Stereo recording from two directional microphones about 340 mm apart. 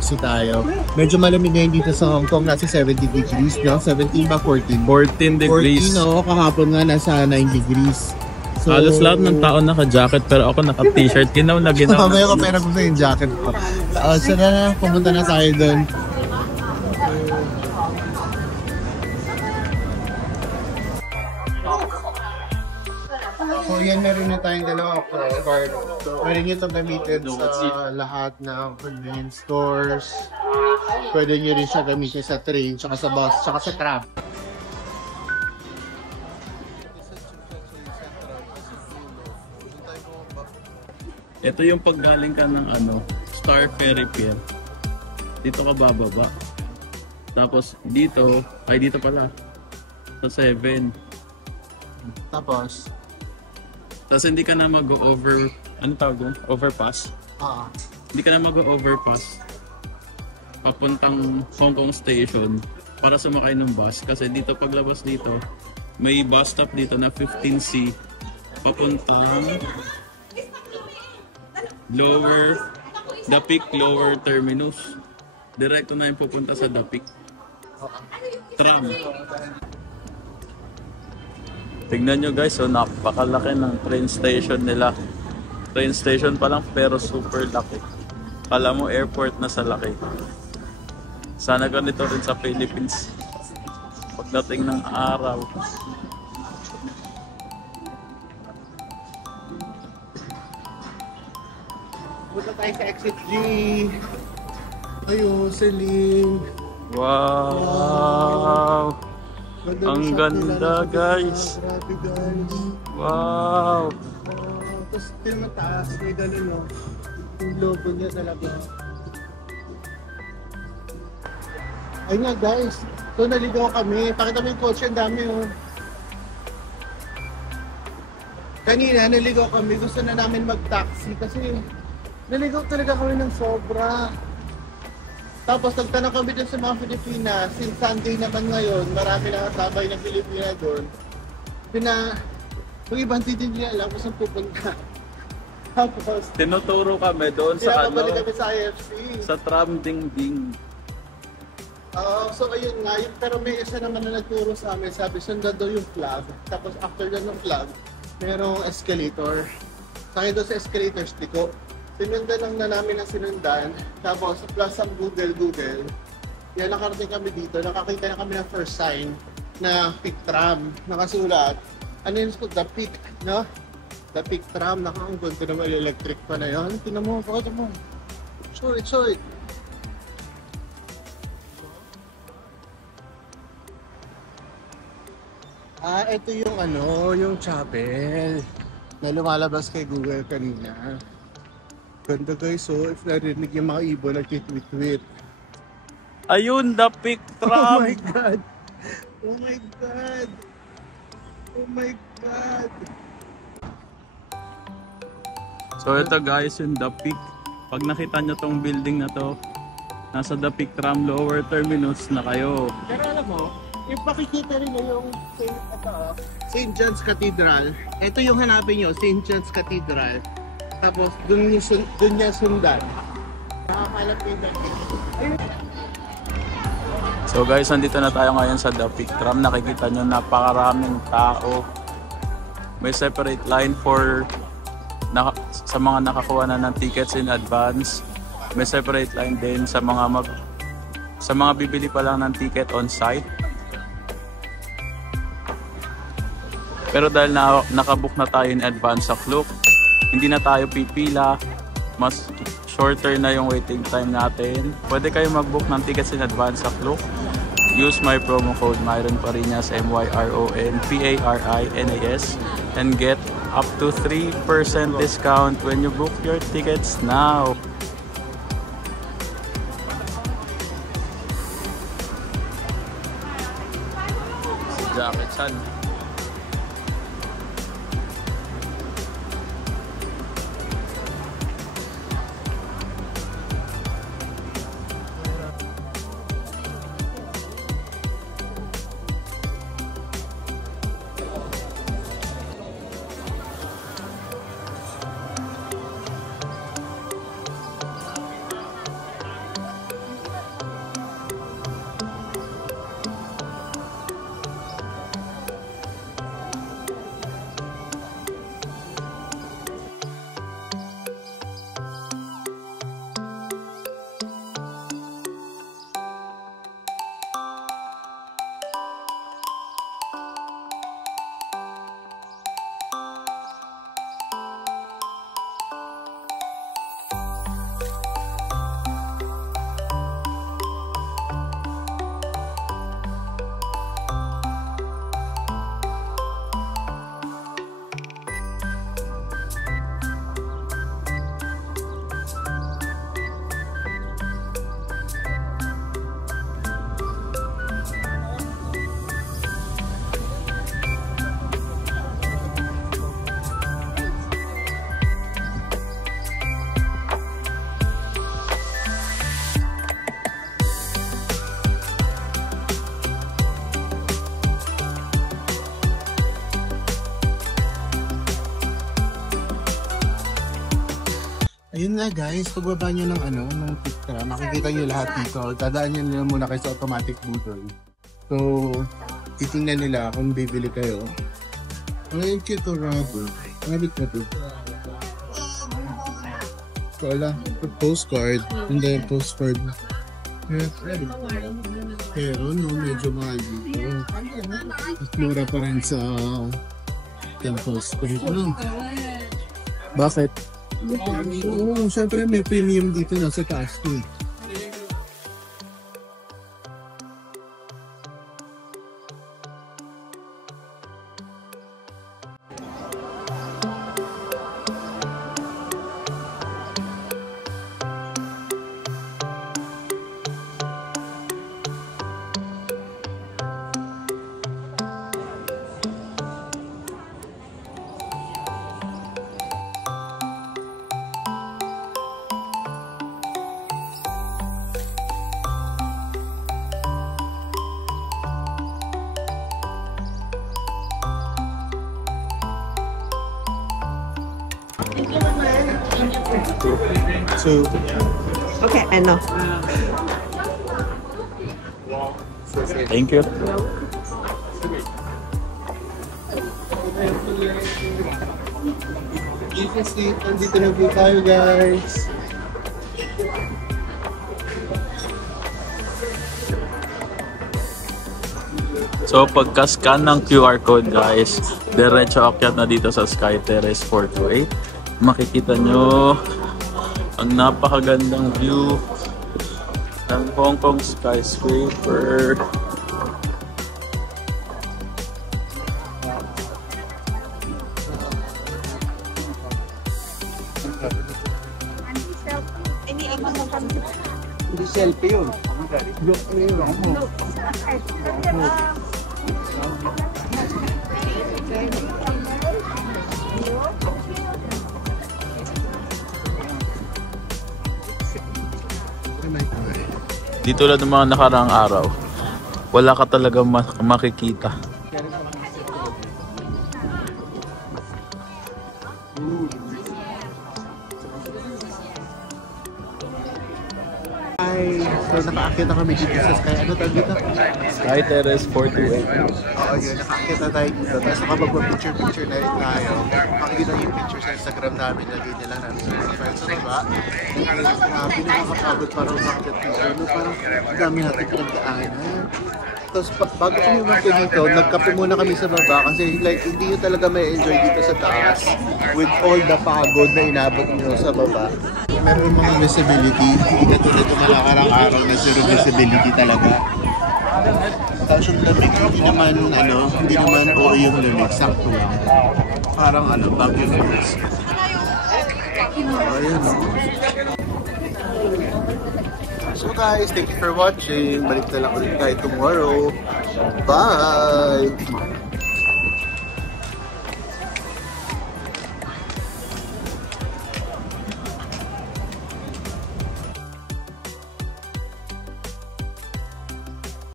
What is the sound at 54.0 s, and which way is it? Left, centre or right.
Speech, left.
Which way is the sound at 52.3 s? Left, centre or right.
Right.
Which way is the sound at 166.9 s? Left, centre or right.
Centre.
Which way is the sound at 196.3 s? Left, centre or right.
Centre.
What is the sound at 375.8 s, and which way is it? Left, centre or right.
Speech, centre.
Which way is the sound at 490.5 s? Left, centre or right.
Centre.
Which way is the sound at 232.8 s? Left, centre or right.
Centre.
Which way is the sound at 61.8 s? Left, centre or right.
Left.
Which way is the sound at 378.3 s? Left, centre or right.
Centre.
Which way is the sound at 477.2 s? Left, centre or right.
Centre.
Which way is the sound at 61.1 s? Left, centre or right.
Left.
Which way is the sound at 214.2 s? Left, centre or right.
Centre.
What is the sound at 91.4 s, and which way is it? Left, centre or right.
Speech, centre.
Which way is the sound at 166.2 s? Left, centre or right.
Centre.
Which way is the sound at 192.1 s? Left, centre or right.
Right.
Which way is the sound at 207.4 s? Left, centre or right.
Centre.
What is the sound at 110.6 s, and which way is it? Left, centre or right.
Speech, centre.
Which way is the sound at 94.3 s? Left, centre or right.
Centre.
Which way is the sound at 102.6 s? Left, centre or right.
Right.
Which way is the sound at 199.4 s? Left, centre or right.
Centre.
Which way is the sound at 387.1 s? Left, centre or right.
Centre.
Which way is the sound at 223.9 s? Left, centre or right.
Left.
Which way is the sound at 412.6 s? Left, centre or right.
Centre.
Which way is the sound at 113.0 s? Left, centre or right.
Centre.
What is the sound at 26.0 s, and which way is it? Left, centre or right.
Speech, centre.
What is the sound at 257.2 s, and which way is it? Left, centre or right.
Music, centre.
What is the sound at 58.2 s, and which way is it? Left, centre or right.
Speech, left.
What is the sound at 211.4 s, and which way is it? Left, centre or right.
Speech, centre.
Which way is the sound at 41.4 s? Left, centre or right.
Left.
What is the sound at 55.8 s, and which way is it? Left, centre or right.
Speech, centre.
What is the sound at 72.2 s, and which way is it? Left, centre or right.
Speech, left.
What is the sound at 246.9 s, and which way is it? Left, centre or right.
Speech, centre.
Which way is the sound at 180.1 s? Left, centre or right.
Centre.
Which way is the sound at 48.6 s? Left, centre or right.
Left.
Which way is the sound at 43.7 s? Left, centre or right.
Left.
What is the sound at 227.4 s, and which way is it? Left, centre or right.
Speech, centre.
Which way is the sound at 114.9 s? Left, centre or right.
Left.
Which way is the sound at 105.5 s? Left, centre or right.
Left.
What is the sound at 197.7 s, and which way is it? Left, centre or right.
Speech, right.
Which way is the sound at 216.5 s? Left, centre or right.
Left.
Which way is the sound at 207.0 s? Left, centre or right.
Centre.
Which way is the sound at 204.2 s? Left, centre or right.
Centre.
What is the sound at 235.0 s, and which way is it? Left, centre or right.
Speech, centre.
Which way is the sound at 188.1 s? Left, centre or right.
Right.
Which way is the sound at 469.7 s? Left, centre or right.
Centre.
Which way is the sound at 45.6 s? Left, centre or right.
Left.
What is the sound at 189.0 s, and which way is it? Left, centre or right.
A man's voice, centre.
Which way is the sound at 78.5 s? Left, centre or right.
Left.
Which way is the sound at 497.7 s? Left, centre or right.
Right.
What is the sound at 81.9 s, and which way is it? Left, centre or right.
Speech, centre.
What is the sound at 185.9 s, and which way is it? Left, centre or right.
Speech, right.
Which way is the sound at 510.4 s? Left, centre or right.
Centre.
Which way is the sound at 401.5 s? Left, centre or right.
Centre.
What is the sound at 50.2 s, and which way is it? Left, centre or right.
Speech, left.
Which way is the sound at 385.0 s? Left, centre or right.
Centre.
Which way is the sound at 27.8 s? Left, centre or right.
Centre.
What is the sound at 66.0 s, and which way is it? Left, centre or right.
Speech, left.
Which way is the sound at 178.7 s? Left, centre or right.
Centre.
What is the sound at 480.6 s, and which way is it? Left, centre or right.
Speech, centre.